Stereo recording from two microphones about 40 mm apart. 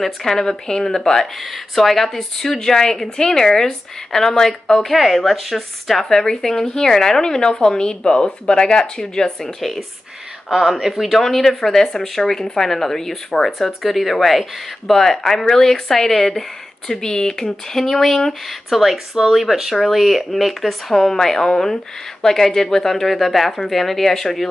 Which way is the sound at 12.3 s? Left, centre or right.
Centre.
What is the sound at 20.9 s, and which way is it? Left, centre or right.
Speech, centre.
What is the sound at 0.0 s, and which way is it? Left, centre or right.
Speech, centre.